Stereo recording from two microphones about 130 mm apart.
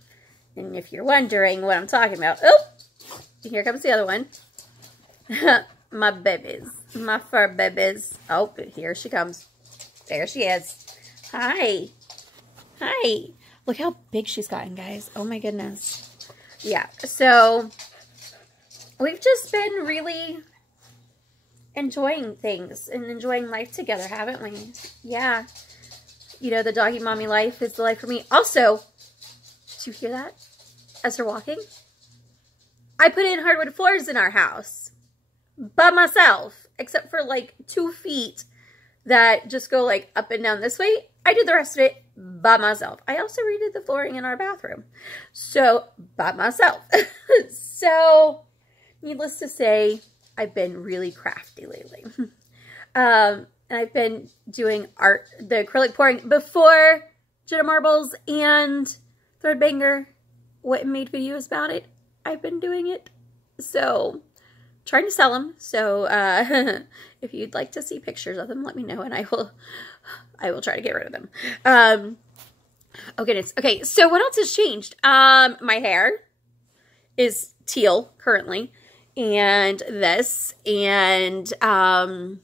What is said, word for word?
And if you're wondering what I'm talking about, oh, here comes the other one. My babies, my fur babies. Oh, here she comes. There she is. Hi. Hi. Look how big she's gotten, guys. Oh my goodness. Yeah, so we've just been really enjoying things and enjoying life together, haven't we? Yeah. You know, the doggy mommy life is the life for me. Also, did you hear that as we're walking? I put in hardwood floors in our house by myself, except for like two feet that just go like up and down this way. I did the rest of it by myself. I also redid the flooring in our bathroom. So, by myself. So, needless to say, I've been really crafty lately. um, and I've been doing art, the acrylic pouring before Jenna Marbles and Threadbanger went and made videos about it. I've been doing it. So, trying to sell them. So, uh, if you'd like to see pictures of them, let me know and I will, I will try to get rid of them. Um, oh goodness. Okay. So what else has changed? Um, my hair is teal currently, and this, and, um,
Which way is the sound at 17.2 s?
10° left (ahead or behind).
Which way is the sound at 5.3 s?
10° left (ahead or behind).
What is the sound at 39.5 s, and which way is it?
Speech, 10° left (ahead or behind).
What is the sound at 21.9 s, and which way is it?
A woman's voice, 10° left (ahead or behind).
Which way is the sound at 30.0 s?
10° left (ahead or behind).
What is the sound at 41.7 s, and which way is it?
A woman's voice, 5° left (ahead or behind).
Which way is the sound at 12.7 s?
10° left (ahead or behind).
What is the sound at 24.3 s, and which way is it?
A woman's voice, 25° left (ahead or behind).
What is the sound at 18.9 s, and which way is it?
A woman's voice, 5° left (ahead or behind).